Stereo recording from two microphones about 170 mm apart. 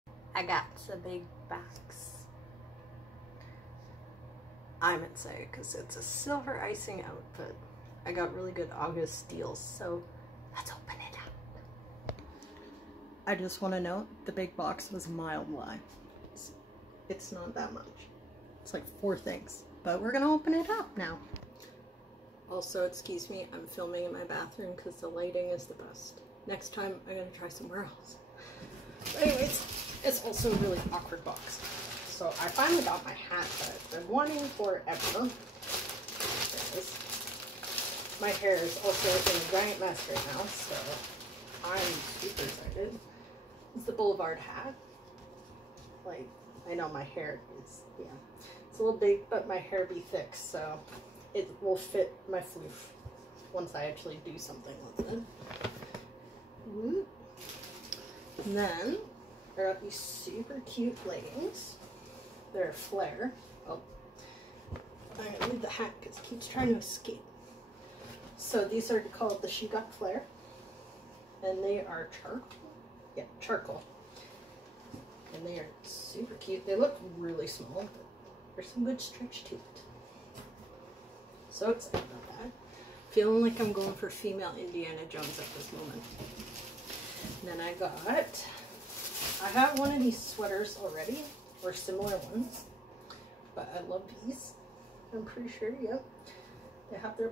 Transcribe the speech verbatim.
I got the big box. I'm excited because it's a silver icing outfit. I got really good August deals, so let's open it up. I just want to note the big box was a mild lie. It's, it's not that much. It's like four things, but we're gonna open it up now. Also, excuse me, I'm filming in my bathroom because the lighting is the best. Next time, I'm gonna try somewhere else. But anyways, it's also a really awkward box. So I finally got my hat that I've been wanting forever. My hair is also in a giant mess right now, so I'm super excited. It's the Boulevard hat. Like, I know my hair is, yeah, it's a little big, but my hair be thick, so it will fit my floof once I actually do something with it. Whoop. And then I got these super cute leggings. They're flare. Oh, I'm gonna leave the hat because it keeps trying to escape. So these are called the She Got Flare, and they are charcoal. Yeah, charcoal. And they are super cute. They look really small, but there's some good stretch to it. So excited about that. Feeling like I'm going for female Indiana Jones at this moment. And then I got, I have one of these sweaters already, or similar ones, but I love these. I'm pretty sure, yep. They have their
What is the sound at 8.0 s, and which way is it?
Speech, 20° left (ahead or behind).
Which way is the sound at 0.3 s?
10° left (ahead or behind).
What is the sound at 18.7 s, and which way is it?
Speech, 20° left (ahead or behind).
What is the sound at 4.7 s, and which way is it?
Speech, 15° left (ahead or behind).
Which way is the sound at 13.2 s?
15° left (ahead or behind).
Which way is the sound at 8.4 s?
10° left (ahead or behind).